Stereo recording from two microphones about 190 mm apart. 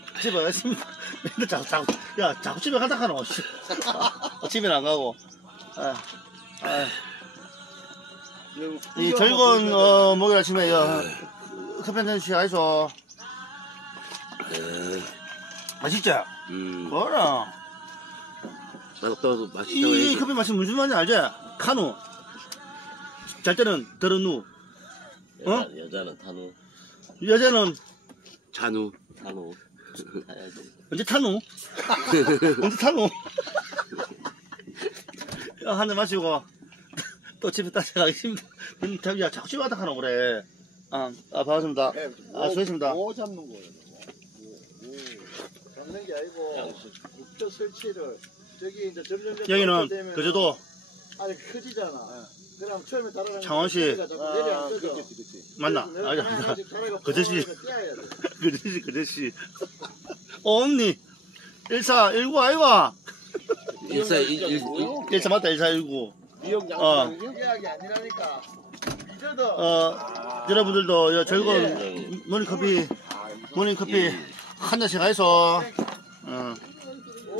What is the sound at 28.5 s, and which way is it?
Speech, 75° right (ahead or behind).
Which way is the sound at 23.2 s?
10° left (ahead or behind).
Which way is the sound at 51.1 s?
55° left (ahead or behind).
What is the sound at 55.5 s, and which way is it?
Speech, centre (ahead or behind).